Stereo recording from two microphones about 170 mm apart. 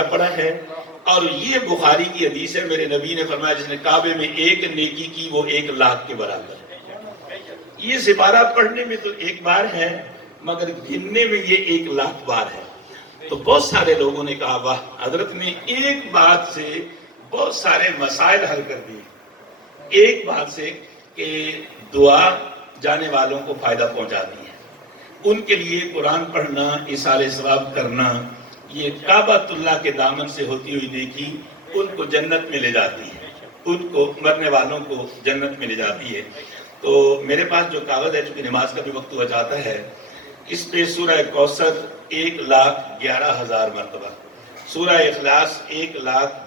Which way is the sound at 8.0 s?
60° right (ahead or behind).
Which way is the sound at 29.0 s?
50° right (ahead or behind).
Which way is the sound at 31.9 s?
45° right (ahead or behind).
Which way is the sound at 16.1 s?
50° right (ahead or behind).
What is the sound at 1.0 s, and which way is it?
A man's voice, 45° right (ahead or behind).